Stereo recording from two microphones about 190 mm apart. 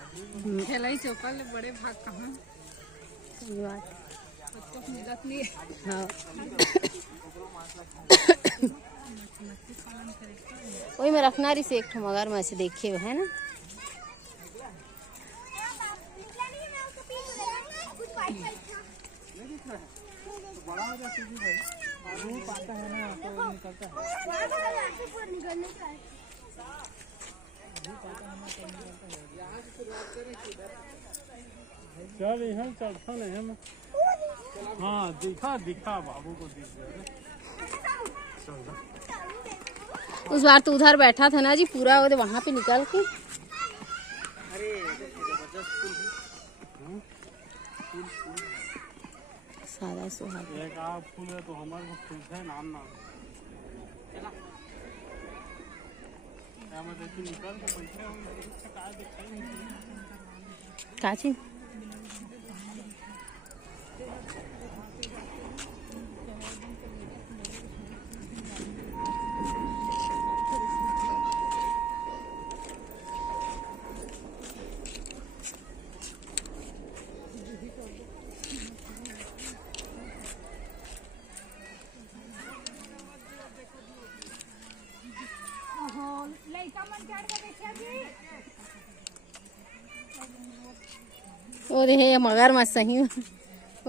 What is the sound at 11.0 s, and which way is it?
Speech, 5° right (ahead or behind).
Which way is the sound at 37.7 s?
20° right (ahead or behind).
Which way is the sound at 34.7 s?
35° right (ahead or behind).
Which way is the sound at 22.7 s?
50° right (ahead or behind).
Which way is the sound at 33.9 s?
35° right (ahead or behind).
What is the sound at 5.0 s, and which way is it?
Speech, 55° left (ahead or behind).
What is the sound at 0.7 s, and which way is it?
Speech, 65° left (ahead or behind).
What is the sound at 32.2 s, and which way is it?
Speech, 40° right (ahead or behind).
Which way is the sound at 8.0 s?
20° left (ahead or behind).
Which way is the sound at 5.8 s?
20° left (ahead or behind).